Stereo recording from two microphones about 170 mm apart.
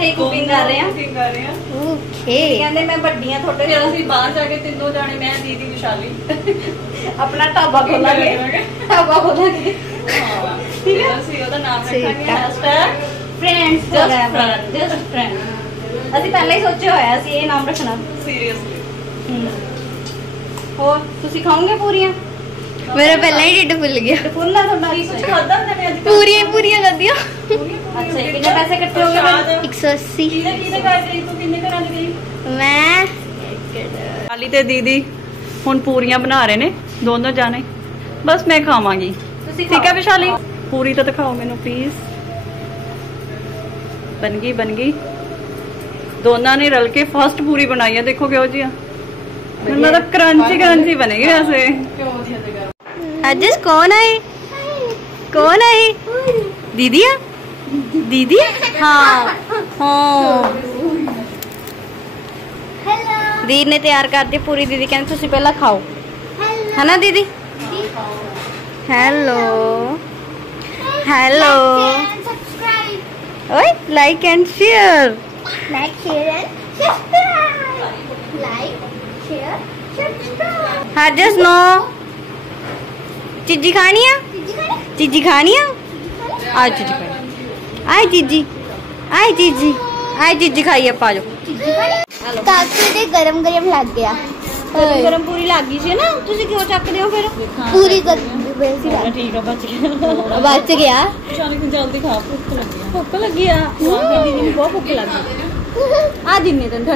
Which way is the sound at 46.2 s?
5° left (ahead or behind).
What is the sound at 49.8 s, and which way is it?
A woman's voice, 5° left (ahead or behind).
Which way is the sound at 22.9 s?
Centre (ahead or behind).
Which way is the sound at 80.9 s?
5° right (ahead or behind).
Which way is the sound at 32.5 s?
Centre (ahead or behind).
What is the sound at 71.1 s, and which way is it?
Speech, 10° right (ahead or behind).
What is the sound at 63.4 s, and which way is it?
A woman's voice, centre (ahead or behind).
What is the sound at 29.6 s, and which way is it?
A woman's voice, 5° right (ahead or behind).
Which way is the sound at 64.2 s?
5° right (ahead or behind).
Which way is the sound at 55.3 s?
Centre (ahead or behind).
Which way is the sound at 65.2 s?
10° left (ahead or behind).